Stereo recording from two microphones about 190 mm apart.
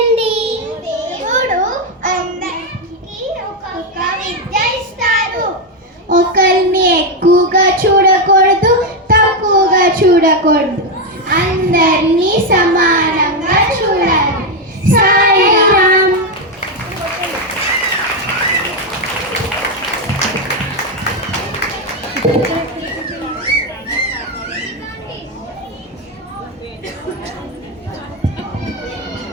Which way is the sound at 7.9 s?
70° right (ahead or behind).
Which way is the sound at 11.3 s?
50° right (ahead or behind).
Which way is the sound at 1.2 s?
40° right (ahead or behind).